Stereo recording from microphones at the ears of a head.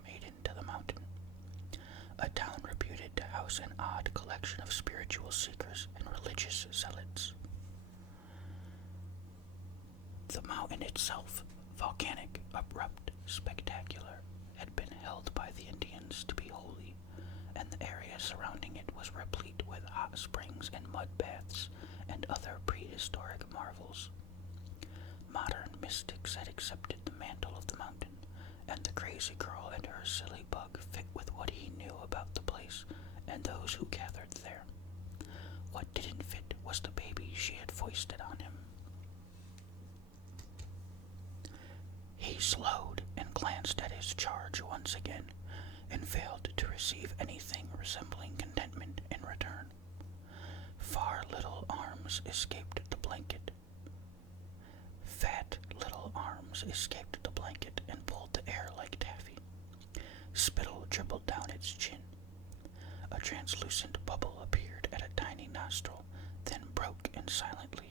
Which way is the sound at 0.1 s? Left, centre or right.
Right.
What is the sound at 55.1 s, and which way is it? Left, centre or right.
Speech, right.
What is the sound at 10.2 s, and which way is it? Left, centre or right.
Whispering, left.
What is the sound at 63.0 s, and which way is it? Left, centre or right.
Speech, right.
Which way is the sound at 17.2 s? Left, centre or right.
Left.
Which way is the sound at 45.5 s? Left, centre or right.
Right.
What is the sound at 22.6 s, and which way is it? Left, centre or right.
Whispering, left.